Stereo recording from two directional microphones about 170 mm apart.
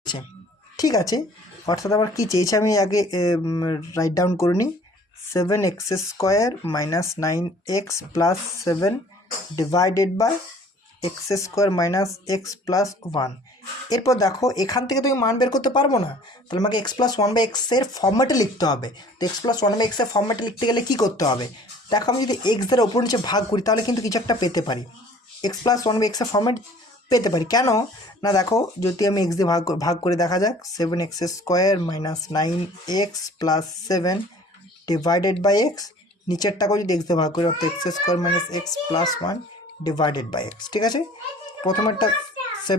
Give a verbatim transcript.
ঠিক আছে, অর্থাৎ আমার কী চেয়েছে আমি আগে রাইট ডাউন করে নিই। Seven x square minus nine x plus seven divided by x square minus x plus one. এরপর দেখো এখান থেকে তুমি মান বের করতে পারবো না, তাহলে আমাকে এক্স প্লাস ওয়ান বাই এক্সের ফর্ম্যাটে লিখতে হবে। তো এক্স প্লাস ওয়ান বাই এক্সের ফর্ম্যাটে লিখতে গেলে কী করতে হবে দেখো, আমি যদি এক্স দ্বারা ওপর নিচে ভাগ করি তাহলে কিন্তু কিছু একটা পেতে পারি, এক্স প্লাস ওয়ান বাই এক্সের ফর্ম্যাট পেতে পারি। কেন না দেখো, যদি আমি এক্স দিয়ে ভাগ ভাগ করে দেখা যাক, seven x square minus nine x plus seven divided by x, নিচেরটাকেও যদি এক্স দিয়ে ভাগ করি অর্থাৎ x square minus x plus one divided by x. ঠিক আছে, প্রথমেরটা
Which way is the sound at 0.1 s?
30° left (ahead or behind).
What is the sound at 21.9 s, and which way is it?
Speech, 25° left (ahead or behind).